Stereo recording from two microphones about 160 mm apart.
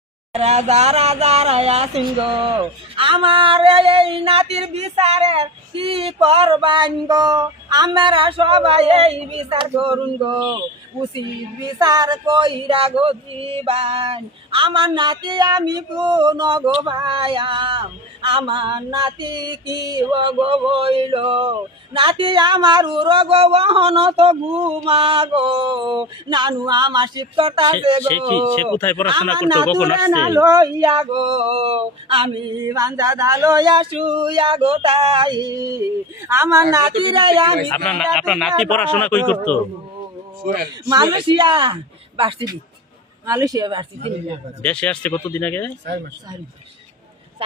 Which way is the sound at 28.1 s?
30° right (ahead or behind).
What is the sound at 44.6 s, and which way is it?
Speech, 5° left (ahead or behind).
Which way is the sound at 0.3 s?
40° right (ahead or behind).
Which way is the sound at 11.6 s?
25° right (ahead or behind).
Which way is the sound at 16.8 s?
30° right (ahead or behind).